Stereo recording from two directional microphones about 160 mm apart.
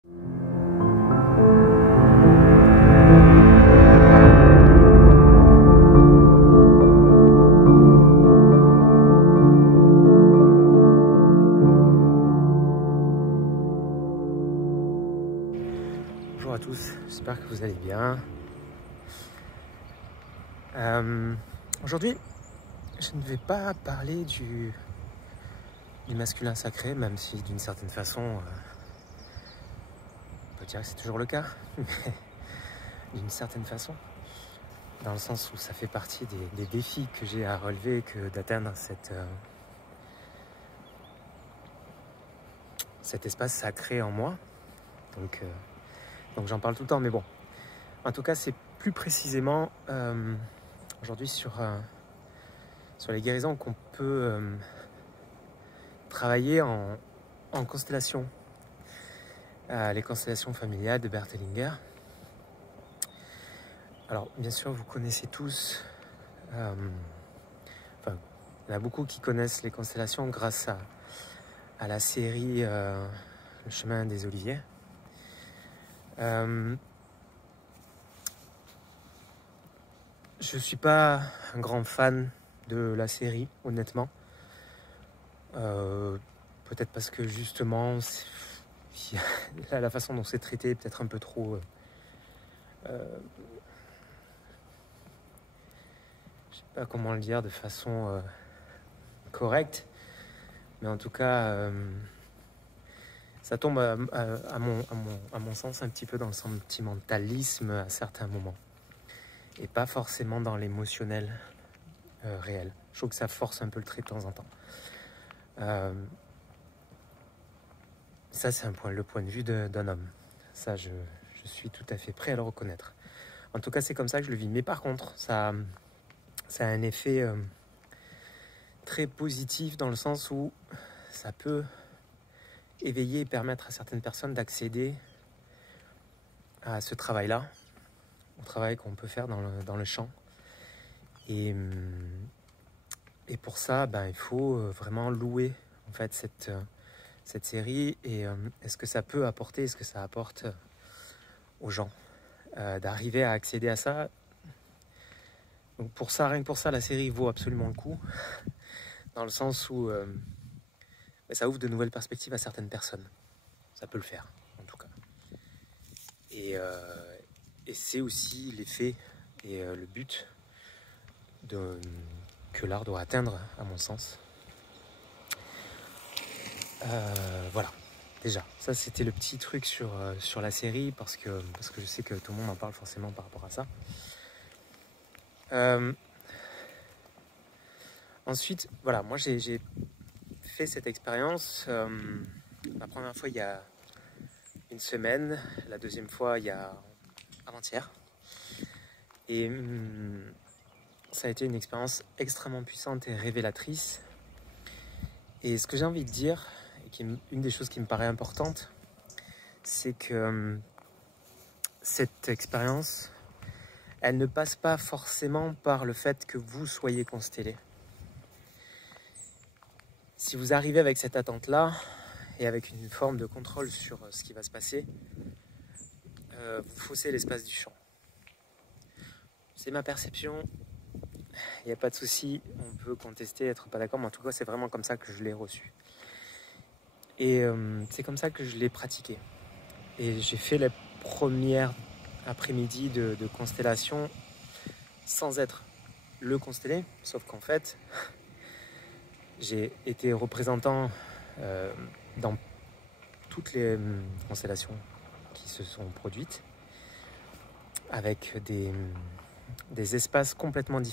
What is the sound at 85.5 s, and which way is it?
Speech, 25° left (ahead or behind).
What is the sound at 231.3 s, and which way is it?
Speech, 30° left (ahead or behind).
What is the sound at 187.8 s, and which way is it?
Speech, 30° left (ahead or behind).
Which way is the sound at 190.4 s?
25° left (ahead or behind).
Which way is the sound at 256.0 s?
30° left (ahead or behind).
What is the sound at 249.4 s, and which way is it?
Speech, 30° left (ahead or behind).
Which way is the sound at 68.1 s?
25° left (ahead or behind).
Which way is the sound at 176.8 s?
30° left (ahead or behind).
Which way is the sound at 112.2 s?
25° left (ahead or behind).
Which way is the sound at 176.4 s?
65° left (ahead or behind).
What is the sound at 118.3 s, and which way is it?
Speech, 25° left (ahead or behind).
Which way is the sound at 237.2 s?
30° left (ahead or behind).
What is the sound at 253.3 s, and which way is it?
Speech, 30° left (ahead or behind).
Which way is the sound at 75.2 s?
25° left (ahead or behind).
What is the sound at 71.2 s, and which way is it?
Speech, 25° left (ahead or behind).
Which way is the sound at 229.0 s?
30° left (ahead or behind).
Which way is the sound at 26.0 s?
25° left (ahead or behind).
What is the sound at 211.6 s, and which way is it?
Speech, 20° left (ahead or behind).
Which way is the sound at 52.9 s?
25° left (ahead or behind).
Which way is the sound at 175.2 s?
30° left (ahead or behind).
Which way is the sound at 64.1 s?
25° left (ahead or behind).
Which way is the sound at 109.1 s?
25° left (ahead or behind).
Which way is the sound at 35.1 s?
25° left (ahead or behind).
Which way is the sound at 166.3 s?
30° left (ahead or behind).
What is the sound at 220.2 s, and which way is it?
Speech, 30° left (ahead or behind).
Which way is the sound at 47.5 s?
25° left (ahead or behind).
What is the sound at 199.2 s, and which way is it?
Speech, 30° left (ahead or behind).